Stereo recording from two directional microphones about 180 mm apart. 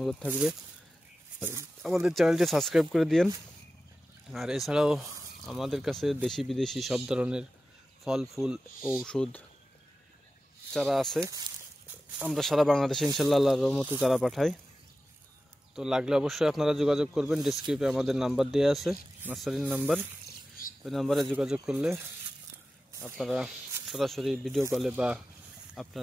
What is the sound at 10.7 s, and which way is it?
Speech, centre (ahead or behind).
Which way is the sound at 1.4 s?
15° right (ahead or behind).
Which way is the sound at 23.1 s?
Centre (ahead or behind).